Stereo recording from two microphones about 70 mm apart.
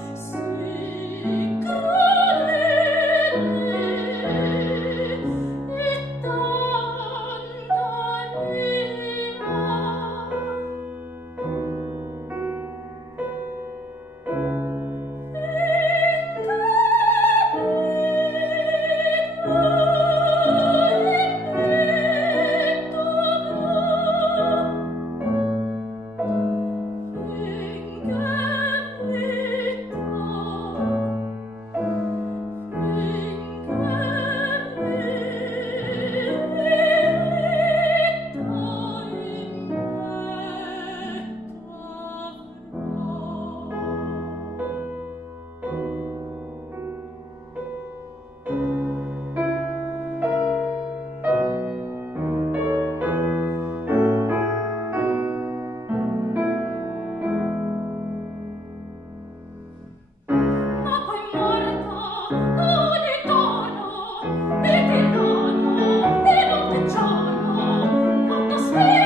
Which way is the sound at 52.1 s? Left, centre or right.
Right.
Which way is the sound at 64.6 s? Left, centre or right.
Left.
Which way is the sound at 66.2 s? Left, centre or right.
Left.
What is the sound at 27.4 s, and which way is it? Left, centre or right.
Music, left.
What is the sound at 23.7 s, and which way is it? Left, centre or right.
Music, left.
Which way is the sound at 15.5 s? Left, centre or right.
Left.